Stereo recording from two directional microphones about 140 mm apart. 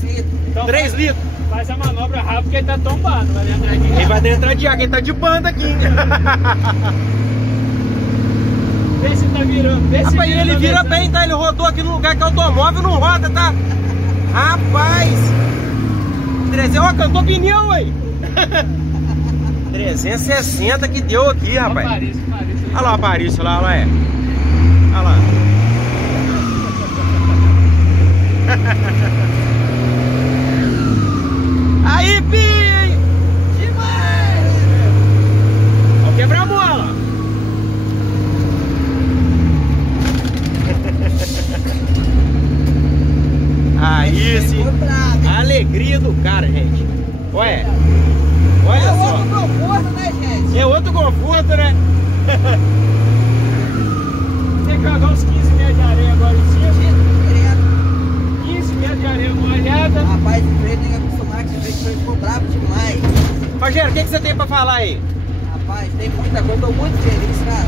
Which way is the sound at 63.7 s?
20° right (ahead or behind).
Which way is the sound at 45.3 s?
60° right (ahead or behind).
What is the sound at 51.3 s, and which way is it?
Speech, 70° right (ahead or behind).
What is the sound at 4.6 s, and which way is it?
Speech, 30° right (ahead or behind).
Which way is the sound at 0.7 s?
85° right.